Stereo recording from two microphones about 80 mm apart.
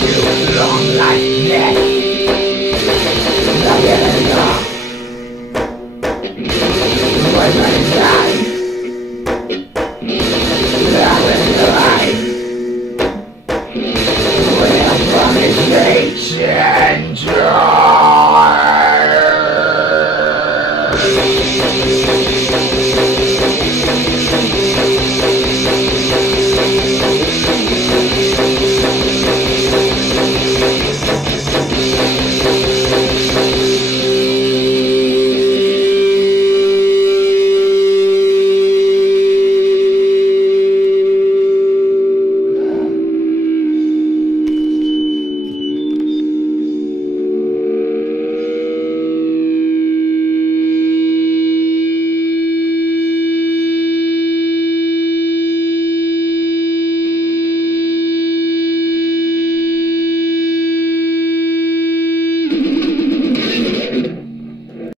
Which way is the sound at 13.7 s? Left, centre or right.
Left.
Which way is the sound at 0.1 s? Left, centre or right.
Left.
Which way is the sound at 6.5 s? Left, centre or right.
Left.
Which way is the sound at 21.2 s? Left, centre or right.
Left.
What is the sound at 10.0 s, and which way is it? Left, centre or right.
Music, left.